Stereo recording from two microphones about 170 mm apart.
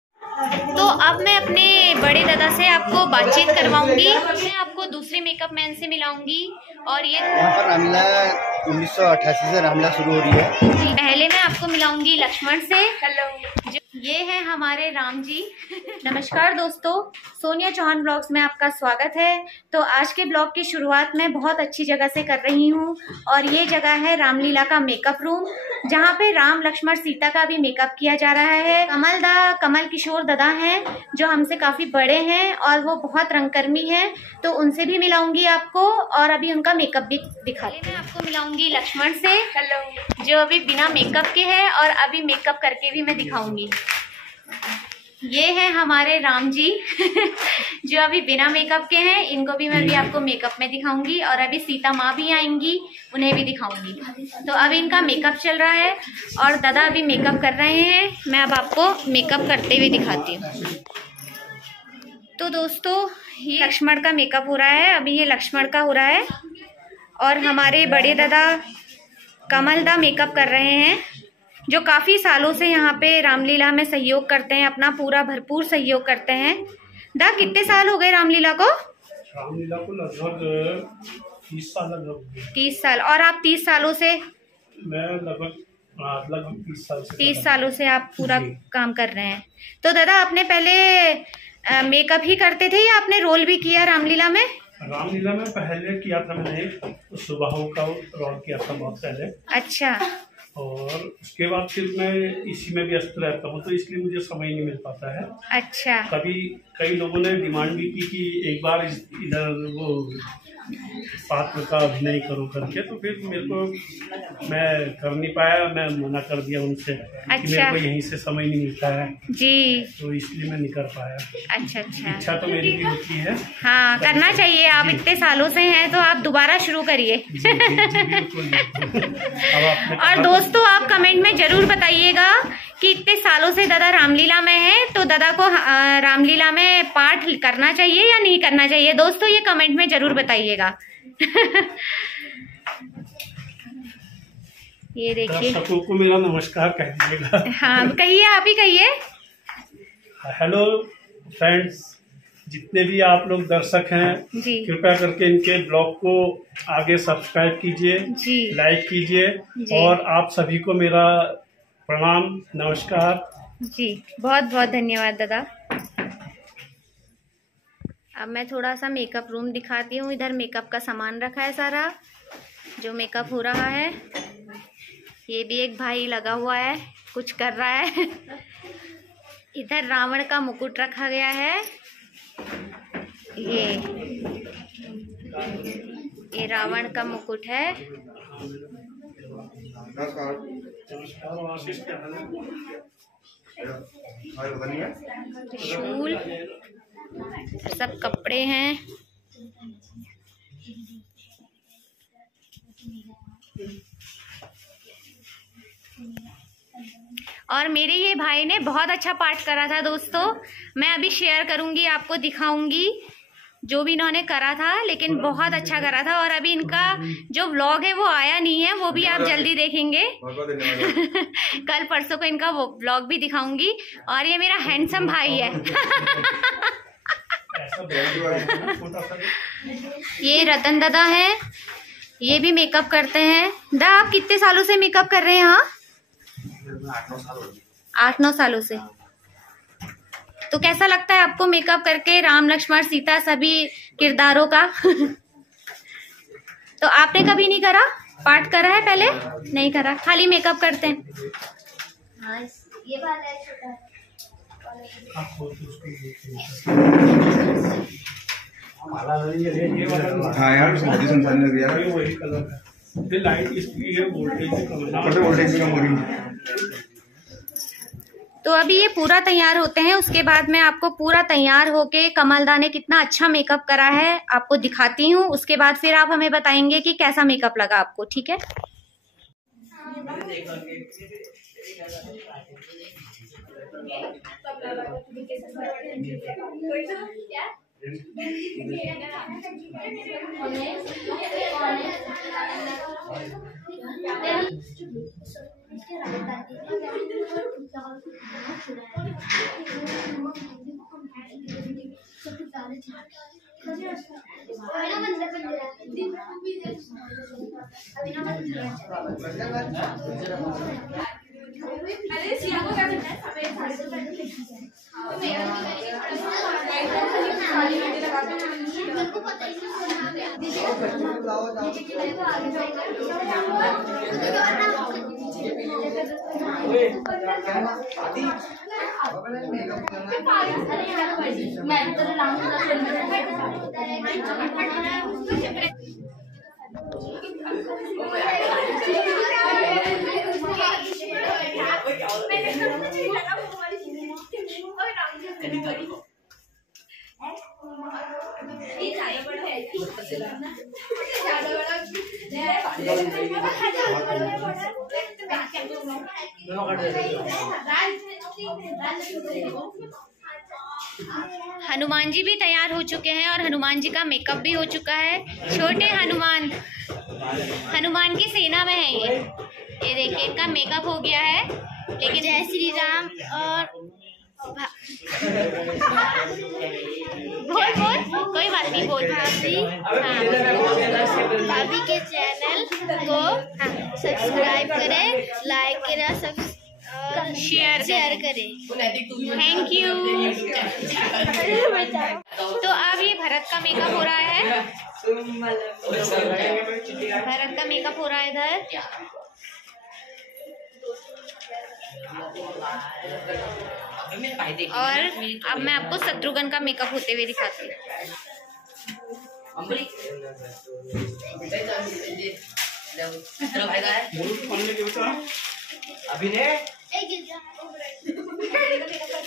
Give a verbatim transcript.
तो अब मैं अपने बड़े दादा से आपको बातचीत करवाऊंगी, मैं आपको दूसरे मेकअप मैन से मिलाऊंगी। और ये यहाँ पर रामलीला उन्नीस सौ अट्ठासी से रामलीला शुरू हो रही है। पहले मैं आपको मिलाऊंगी लक्ष्मण से। हेलो, ये है हमारे राम जी। नमस्कार दोस्तों, सोनिया चौहान ब्लॉग्स में आपका स्वागत है। तो आज के ब्लॉग की शुरुआत मैं बहुत अच्छी जगह से कर रही हूँ और ये जगह है रामलीला का मेकअप रूम, जहाँ पे राम लक्ष्मण सीता का भी मेकअप किया जा रहा है। कमल दा कमल किशोर दादा हैं जो हमसे काफी बड़े हैं और वो बहुत रंगकर्मी हैं, तो उनसे भी मिलाऊंगी आपको और अभी उनका मेकअप भी दिखा। मैं आपको मिलाऊंगी लक्ष्मण से। हेलो, जो अभी बिना मेकअप के है और अभी मेकअप करके भी मैं दिखाऊंगी। ये है हमारे राम जी जो अभी बिना मेकअप के हैं, इनको भी मैं भी आपको मेकअप में दिखाऊंगी। और अभी सीता माँ भी आएंगी, उन्हें भी दिखाऊंगी। तो अभी इनका मेकअप चल रहा है और दादा अभी मेकअप कर रहे हैं। मैं अब आपको मेकअप करते हुए दिखाती हूँ। तो दोस्तों, ये लक्ष्मण का मेकअप हो रहा है, अभी ये लक्ष्मण का हो रहा है और हमारे बड़े दादा कमल दा मेकअप कर रहे हैं, जो काफ़ी सालों से यहाँ पे रामलीला में सहयोग करते हैं, अपना पूरा भरपूर सहयोग करते हैं। दा, कितने साल हो गए रामलीला को? रामलीला को लगभग तीस साल लगभग तीस साल। और आप तीस सालों से? मैं लगभग लगभग तीस साल से तीस सालों से आप पूरा काम कर रहे हैं। तो दादा, आपने पहले मेकअप ही करते थे या आपने रोल भी किया रामलीला में? रामलीला में पहले किया था मैंने, सुबाहु का रोल किया था बहुत पहले। अच्छा। और उसके बाद फिर मैं इसी में व्यस्त रहता हूँ, तो इसलिए मुझे समय नहीं मिल पाता है। अच्छा। कभी कई लोगों ने डिमांड भी की कि एक बार इधर वो पात्र का अभिनय करो करके, तो फिर मेरे को मैं कर नहीं पाया, मैं मना कर दिया उनसे। अच्छा। कि मेरे को यहीं से समय नहीं मिलता है जी, तो इसलिए मैं नहीं कर पाया। अच्छा अच्छा। इच्छा तो मेरी भी होती है। हाँ, करना चाहिए। आप इतने सालों से हैं तो आप दोबारा शुरू करिए। और दोस्तों, आप कमेंट में जरूर बताइएगा कि इतने सालों से दादा रामलीला में है, तो दादा को रामलीला में पाठ करना चाहिए या नहीं करना चाहिए। दोस्तों, ये कमेंट में जरूर बताइएगा। ये देखिए, सबको मेरा नमस्कार कह दीजिएगा। हाँ, कहिए, आप ही कहिए। हेलो फ्रेंड्स, जितने भी आप लोग दर्शक हैं, कृपया करके इनके ब्लॉग को आगे सब्सक्राइब कीजिए, लाइक कीजिए। और आप सभी को मेरा प्रणाम, नमस्कार जी। बहुत बहुत धन्यवाद दादा। अब मैं थोड़ा सा मेकअप रूम दिखाती हूँ। इधर मेकअप का सामान रखा है सारा, जो मेकअप हो रहा है। ये भी एक भाई लगा हुआ है, कुछ कर रहा है। इधर रावण का मुकुट रखा गया है। ये ये रावण का मुकुट है। त्रिशूल, सब कपड़े हैं। और मेरे ये भाई ने बहुत अच्छा पाठ करा था दोस्तों, मैं अभी शेयर करूंगी, आपको दिखाऊंगी। जो भी इन्होंने करा था, लेकिन बहुत अच्छा करा था। और अभी इनका जो व्लॉग है वो आया नहीं है, वो भी आप जल्दी देखेंगे। कल परसों को इनका वो व्लॉग भी दिखाऊंगी। और ये मेरा हैंडसम भाई है। ये रतन दादा है, ये भी मेकअप करते हैं। दा, आप कितने सालों से मेकअप कर रहे हैं यहाँ? आठ नौ सालों से। तो कैसा लगता है आपको मेकअप करके, राम लक्ष्मण सीता सभी किरदारों का? तो आपने कभी नहीं करा? पाठ करा है पहले? नहीं करा, खाली मेकअप करते हैं। ये बात है, छोटा हाँ यार, लाइट इसकी है, वोल्टेज कम हो रही है। तो अभी ये पूरा तैयार होते हैं, उसके बाद मैं आपको पूरा तैयार होके कमलदा ने कितना अच्छा मेकअप करा है आपको दिखाती हूँ। उसके बाद फिर आप हमें बताएंगे कि कैसा मेकअप लगा आपको, ठीक है? हनुमान जी भी तैयार हो चुके हैं और हनुमान जी का मेकअप भी हो चुका है। छोटे हनुमान, हनुमान की सेना में है ये। ये देखिए, इनका मेकअप हो गया है। लेकिन जय श्री राम और बोल बोल कोई बात नहीं, बोल। भाभी भाभी के चैनल को सब्सक्राइब करें, लाइक करें, सब्सक्राइब शेयर शेयर करें। Thank you. तो अब ये भरत का मेकअप हो रहा है, भरत का मेकअप हो रहा है इधर। और अब मैं आपको शत्रुघ्न का मेकअप होते हुए दिखाती हूँ। अभी ने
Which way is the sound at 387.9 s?
20° right (ahead or behind).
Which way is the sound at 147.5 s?
10° right (ahead or behind).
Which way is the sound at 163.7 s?
10° right (ahead or behind).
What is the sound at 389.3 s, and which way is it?
Speech, 5° right (ahead or behind).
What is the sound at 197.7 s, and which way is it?
A woman's voice, 10° right (ahead or behind).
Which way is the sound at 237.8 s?
5° right (ahead or behind).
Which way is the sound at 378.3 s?
5° right (ahead or behind).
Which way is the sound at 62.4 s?
20° right (ahead or behind).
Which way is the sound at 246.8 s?
5° right (ahead or behind).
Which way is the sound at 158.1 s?
15° right (ahead or behind).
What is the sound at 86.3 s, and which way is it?
Speech, 30° right (ahead or behind).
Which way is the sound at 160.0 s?
25° right (ahead or behind).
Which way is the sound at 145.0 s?
10° right (ahead or behind).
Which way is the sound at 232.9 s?
10° right (ahead or behind).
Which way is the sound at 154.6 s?
25° right (ahead or behind).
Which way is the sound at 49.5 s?
5° right (ahead or behind).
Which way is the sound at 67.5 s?
15° right (ahead or behind).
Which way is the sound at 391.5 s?
15° right (ahead or behind).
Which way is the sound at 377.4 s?
5° right (ahead or behind).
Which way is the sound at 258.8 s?
15° left (ahead or behind).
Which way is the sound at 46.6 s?
10° right (ahead or behind).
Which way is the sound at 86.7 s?
15° right (ahead or behind).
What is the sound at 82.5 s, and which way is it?
A woman's voice, 15° right (ahead or behind).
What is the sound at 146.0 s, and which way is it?
Speech, 45° right (ahead or behind).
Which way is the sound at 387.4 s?
5° right (ahead or behind).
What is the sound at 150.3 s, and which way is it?
Speech, 25° right (ahead or behind).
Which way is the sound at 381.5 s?
15° right (ahead or behind).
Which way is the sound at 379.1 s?
25° right (ahead or behind).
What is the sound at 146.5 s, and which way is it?
Speech, 30° right (ahead or behind).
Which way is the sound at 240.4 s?
5° right (ahead or behind).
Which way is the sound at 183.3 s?
10° right (ahead or behind).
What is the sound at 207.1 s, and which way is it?
A woman's voice, 10° right (ahead or behind).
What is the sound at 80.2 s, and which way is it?
Speech, 30° right (ahead or behind).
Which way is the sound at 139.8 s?
10° right (ahead or behind).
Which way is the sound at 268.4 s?
15° right (ahead or behind).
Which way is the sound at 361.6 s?
10° right (ahead or behind).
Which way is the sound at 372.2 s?
20° right (ahead or behind).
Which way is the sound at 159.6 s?
15° right (ahead or behind).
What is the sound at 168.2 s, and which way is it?
A woman's voice, 15° right (ahead or behind).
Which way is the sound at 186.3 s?
10° right (ahead or behind).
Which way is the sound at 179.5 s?
10° right (ahead or behind).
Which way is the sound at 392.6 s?
10° left (ahead or behind).